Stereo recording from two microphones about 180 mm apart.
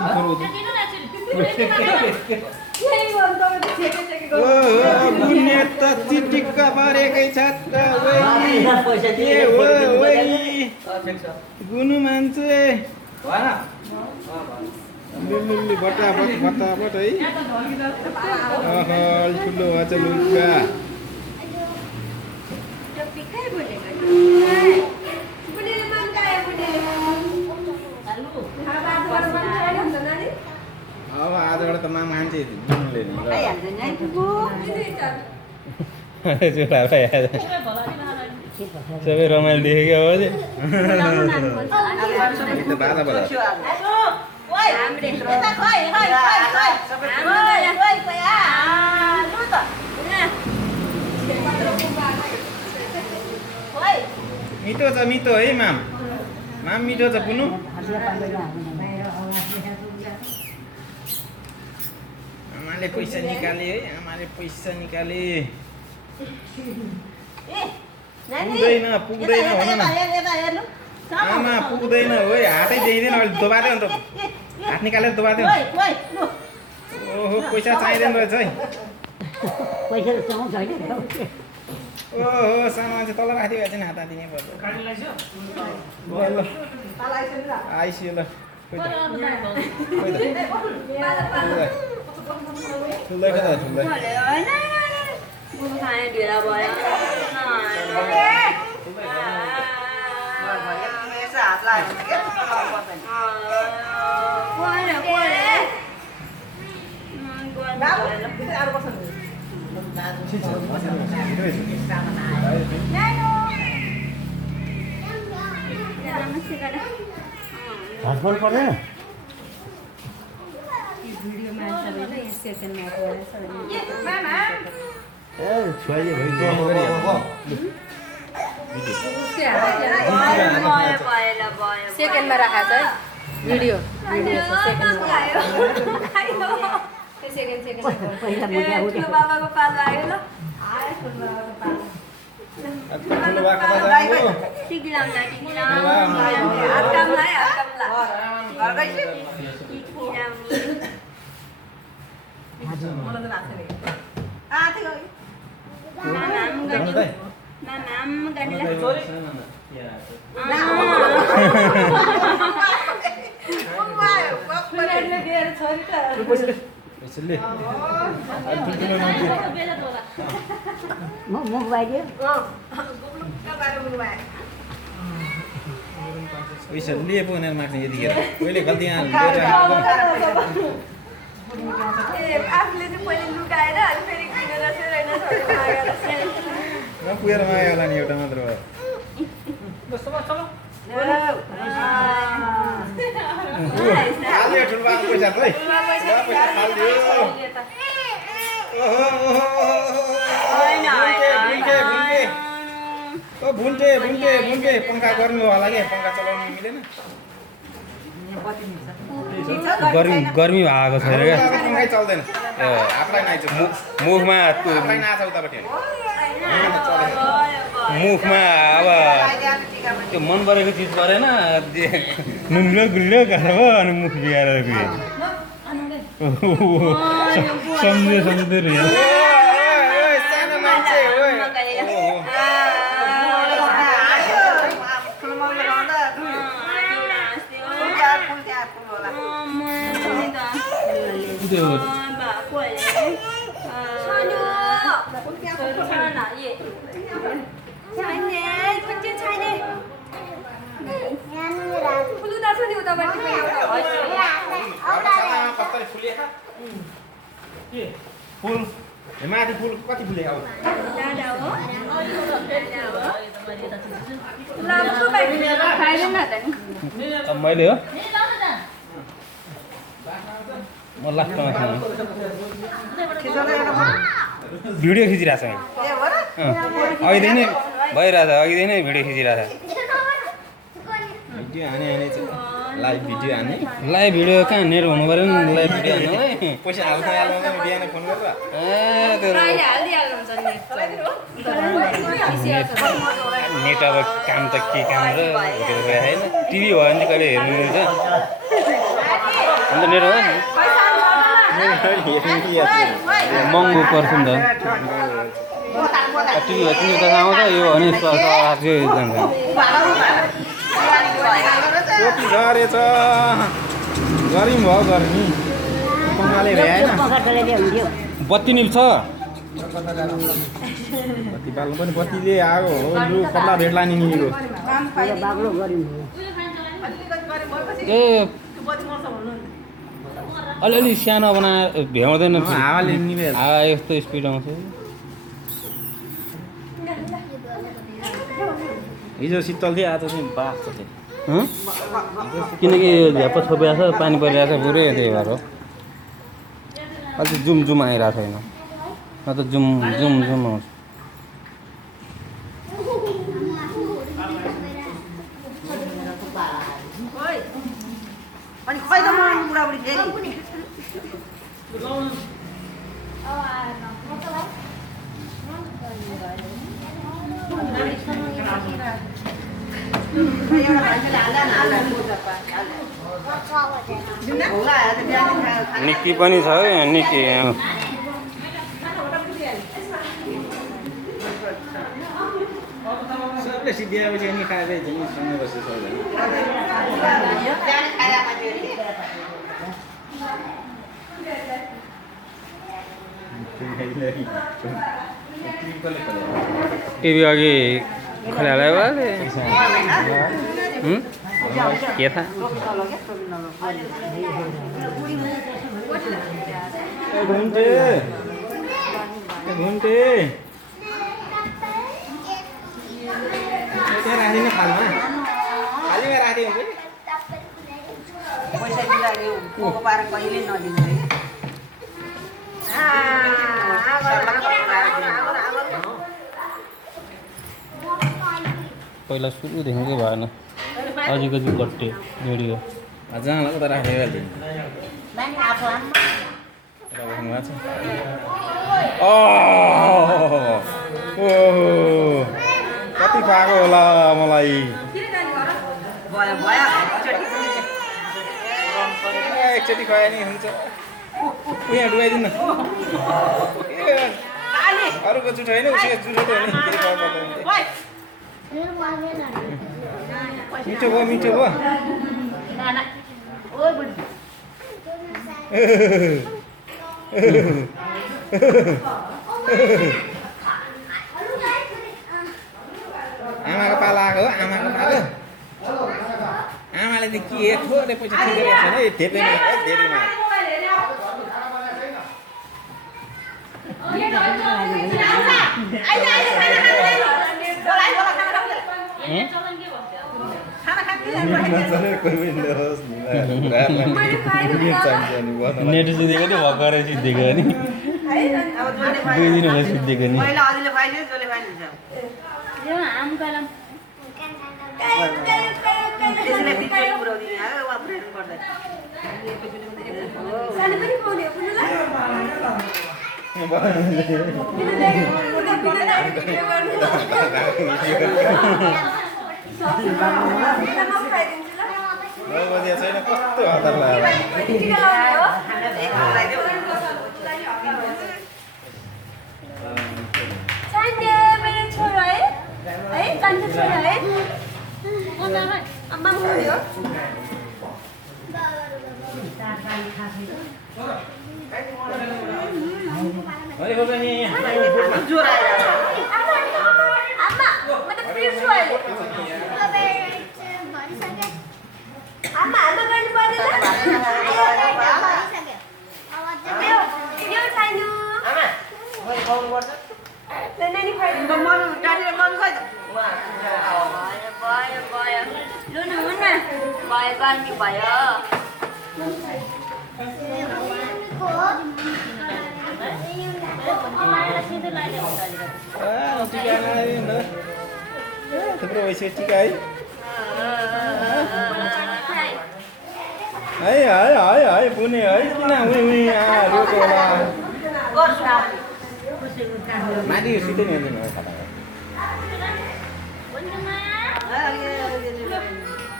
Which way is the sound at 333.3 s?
40° right (ahead or behind).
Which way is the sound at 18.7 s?
55° left (ahead or behind).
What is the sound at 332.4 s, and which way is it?
Music, 5° left (ahead or behind).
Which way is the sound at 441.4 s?
65° left (ahead or behind).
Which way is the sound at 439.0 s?
55° left (ahead or behind).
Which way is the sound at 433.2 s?
60° left (ahead or behind).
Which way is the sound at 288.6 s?
55° left (ahead or behind).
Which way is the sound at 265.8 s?
5° right (ahead or behind).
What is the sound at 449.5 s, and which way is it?
Speech, 55° left (ahead or behind).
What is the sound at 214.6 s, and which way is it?
A man's voice, 65° left (ahead or behind).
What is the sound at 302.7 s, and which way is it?
Speech, centre (ahead or behind).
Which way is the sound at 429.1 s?
30° left (ahead or behind).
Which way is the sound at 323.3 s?
10° left (ahead or behind).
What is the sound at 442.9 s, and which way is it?
Speech, 55° left (ahead or behind).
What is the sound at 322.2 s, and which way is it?
Speech, 40° left (ahead or behind).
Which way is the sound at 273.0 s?
70° right (ahead or behind).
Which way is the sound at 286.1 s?
55° left (ahead or behind).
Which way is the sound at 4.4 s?
55° left (ahead or behind).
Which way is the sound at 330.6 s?
45° right (ahead or behind).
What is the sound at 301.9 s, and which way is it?
Speech, 15° left (ahead or behind).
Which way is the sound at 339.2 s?
5° left (ahead or behind).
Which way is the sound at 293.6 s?
50° left (ahead or behind).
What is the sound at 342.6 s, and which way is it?
A man's voice, 15° right (ahead or behind).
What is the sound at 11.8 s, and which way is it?
Speech, 55° left (ahead or behind).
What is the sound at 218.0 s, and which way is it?
Speech, 50° left (ahead or behind).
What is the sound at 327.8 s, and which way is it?
Speech, 45° right (ahead or behind).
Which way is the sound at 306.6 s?
5° left (ahead or behind).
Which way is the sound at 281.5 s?
65° left (ahead or behind).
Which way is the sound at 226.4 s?
50° left (ahead or behind).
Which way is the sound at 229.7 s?
65° left (ahead or behind).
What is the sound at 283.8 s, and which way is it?
Speech, 50° left (ahead or behind).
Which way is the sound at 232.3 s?
Centre (ahead or behind).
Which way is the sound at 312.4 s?
10° left (ahead or behind).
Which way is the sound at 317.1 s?
35° right (ahead or behind).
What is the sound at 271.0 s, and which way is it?
Speech, 55° left (ahead or behind).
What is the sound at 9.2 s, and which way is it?
Speech, 50° left (ahead or behind).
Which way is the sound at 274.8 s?
50° left (ahead or behind).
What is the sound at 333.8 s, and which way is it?
Speech, 40° right (ahead or behind).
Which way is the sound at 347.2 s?
20° right (ahead or behind).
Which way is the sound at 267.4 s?
35° left (ahead or behind).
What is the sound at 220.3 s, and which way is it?
A man's voice, 60° left (ahead or behind).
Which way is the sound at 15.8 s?
55° left (ahead or behind).